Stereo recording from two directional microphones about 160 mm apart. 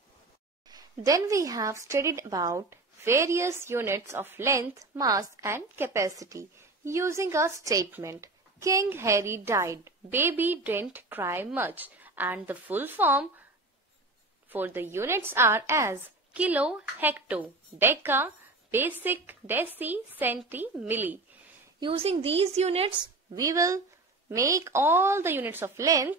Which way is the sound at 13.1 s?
10° right (ahead or behind).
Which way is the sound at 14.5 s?
10° right (ahead or behind).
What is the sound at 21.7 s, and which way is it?
A woman's voice, 35° right (ahead or behind).